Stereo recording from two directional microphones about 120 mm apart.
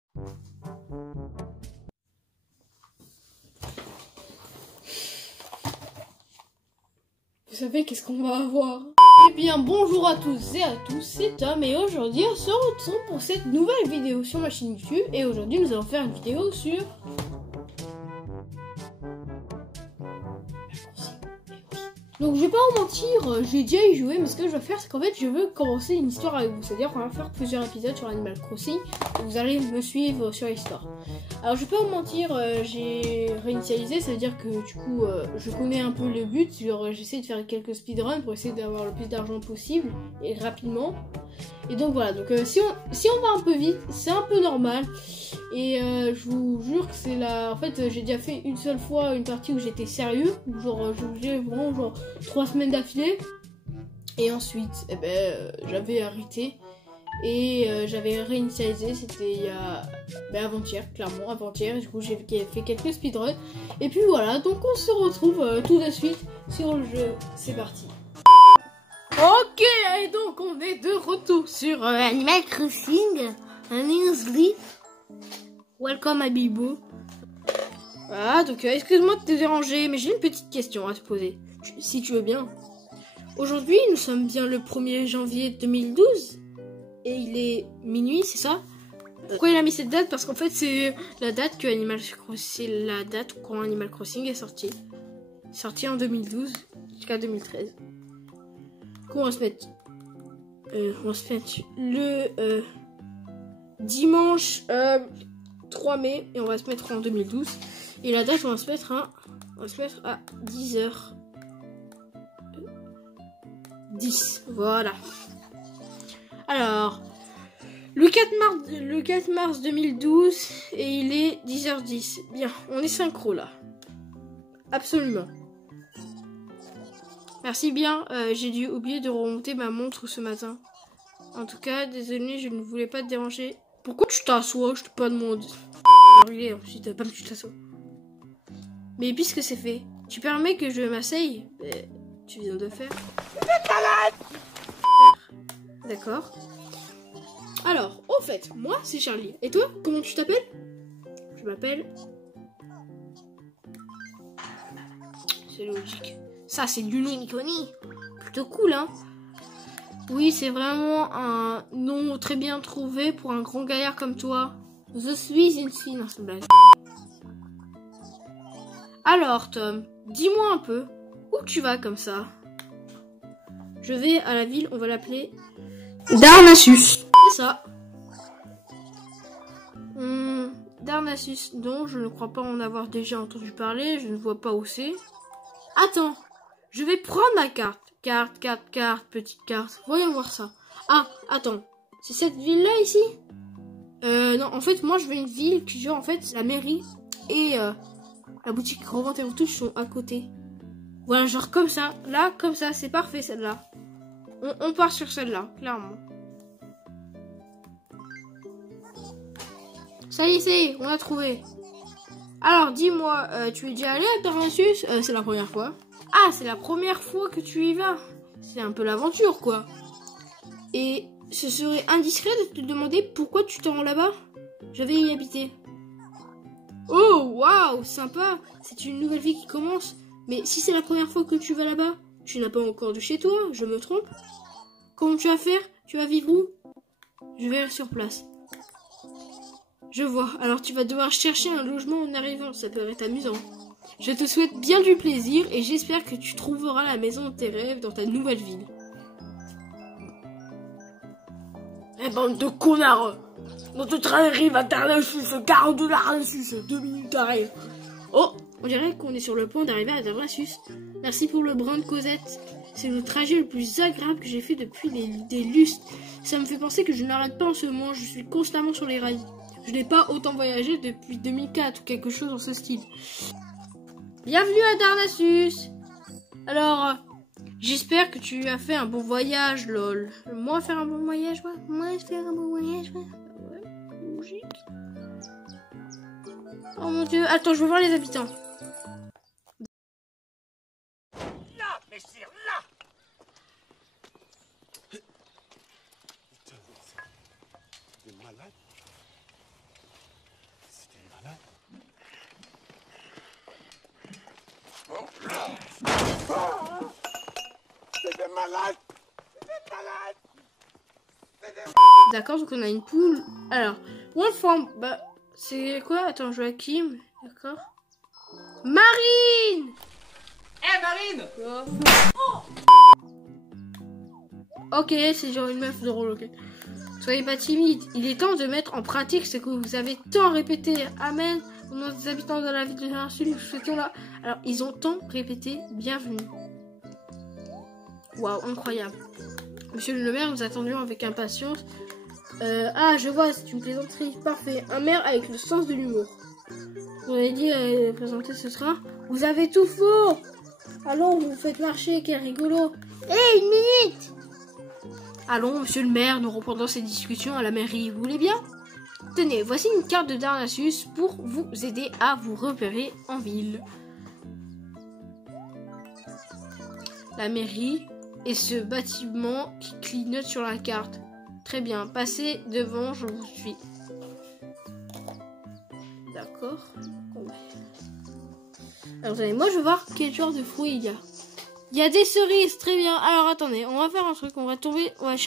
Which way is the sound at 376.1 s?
5° right (ahead or behind).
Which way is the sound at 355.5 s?
15° right (ahead or behind).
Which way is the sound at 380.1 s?
50° right (ahead or behind).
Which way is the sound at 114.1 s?
50° right (ahead or behind).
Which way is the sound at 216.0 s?
15° right (ahead or behind).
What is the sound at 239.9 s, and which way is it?
Speech, 55° right (ahead or behind).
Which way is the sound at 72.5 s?
15° right (ahead or behind).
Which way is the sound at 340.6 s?
20° right (ahead or behind).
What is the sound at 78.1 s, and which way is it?
A woman's voice, 5° right (ahead or behind).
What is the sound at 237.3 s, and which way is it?
Speech, 65° right (ahead or behind).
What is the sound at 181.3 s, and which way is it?
Speech, 20° right (ahead or behind).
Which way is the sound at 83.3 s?
65° right (ahead or behind).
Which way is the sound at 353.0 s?
20° right (ahead or behind).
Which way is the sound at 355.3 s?
Centre (ahead or behind).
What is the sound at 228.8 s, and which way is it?
Speech, 70° right (ahead or behind).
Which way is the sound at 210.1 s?
30° right (ahead or behind).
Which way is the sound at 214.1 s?
45° right (ahead or behind).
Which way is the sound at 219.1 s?
35° right (ahead or behind).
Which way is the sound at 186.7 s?
15° right (ahead or behind).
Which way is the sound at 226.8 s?
45° right (ahead or behind).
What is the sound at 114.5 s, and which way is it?
Speech, 30° right (ahead or behind).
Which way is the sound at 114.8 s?
10° right (ahead or behind).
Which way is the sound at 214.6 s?
80° right.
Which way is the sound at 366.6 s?
5° left (ahead or behind).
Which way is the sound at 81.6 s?
40° right (ahead or behind).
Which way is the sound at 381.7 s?
60° right (ahead or behind).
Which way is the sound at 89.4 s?
Centre (ahead or behind).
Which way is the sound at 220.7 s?
60° right (ahead or behind).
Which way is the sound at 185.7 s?
40° right (ahead or behind).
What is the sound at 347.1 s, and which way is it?
Speech, 35° right (ahead or behind).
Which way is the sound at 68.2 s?
Centre (ahead or behind).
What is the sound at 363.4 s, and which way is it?
Speech, 10° right (ahead or behind).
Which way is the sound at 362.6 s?
5° left (ahead or behind).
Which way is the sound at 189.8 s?
40° right (ahead or behind).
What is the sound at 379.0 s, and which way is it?
A woman's voice, 30° right (ahead or behind).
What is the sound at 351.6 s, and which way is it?
Speech, 40° right (ahead or behind).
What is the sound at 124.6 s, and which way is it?
Speech, 35° right (ahead or behind).